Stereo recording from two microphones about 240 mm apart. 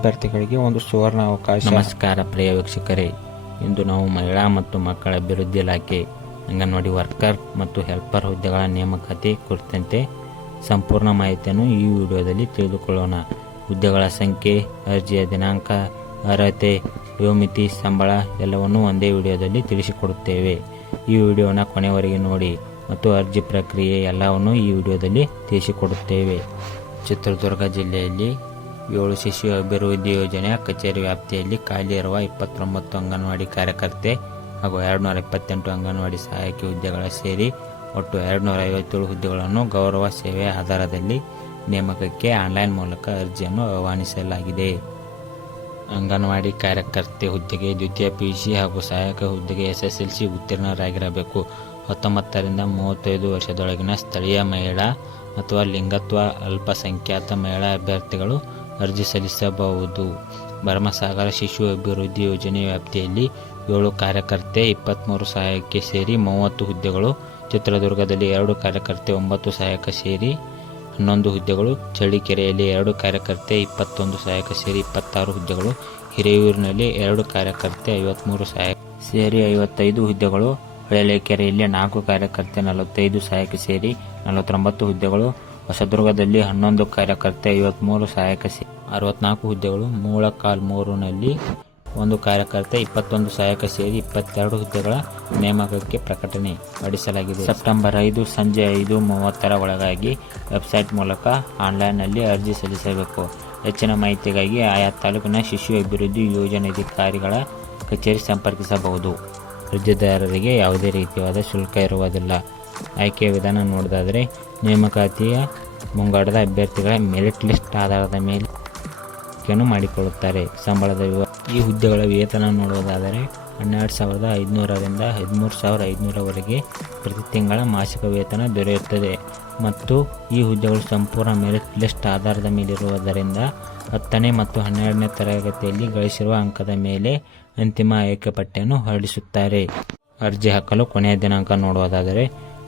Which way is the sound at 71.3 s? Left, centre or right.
Left.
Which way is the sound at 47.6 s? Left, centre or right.
Left.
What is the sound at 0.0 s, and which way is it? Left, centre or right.
Speech, left.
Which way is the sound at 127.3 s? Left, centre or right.
Left.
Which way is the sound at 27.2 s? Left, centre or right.
Left.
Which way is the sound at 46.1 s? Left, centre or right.
Left.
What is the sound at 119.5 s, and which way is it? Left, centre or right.
Speech, left.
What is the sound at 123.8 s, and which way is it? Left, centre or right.
Speech, left.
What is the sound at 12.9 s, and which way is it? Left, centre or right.
Speech, left.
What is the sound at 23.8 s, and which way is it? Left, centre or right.
Speech, left.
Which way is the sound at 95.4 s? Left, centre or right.
Left.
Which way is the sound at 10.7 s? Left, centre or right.
Left.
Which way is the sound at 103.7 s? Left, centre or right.
Left.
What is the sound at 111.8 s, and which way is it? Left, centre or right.
Speech, left.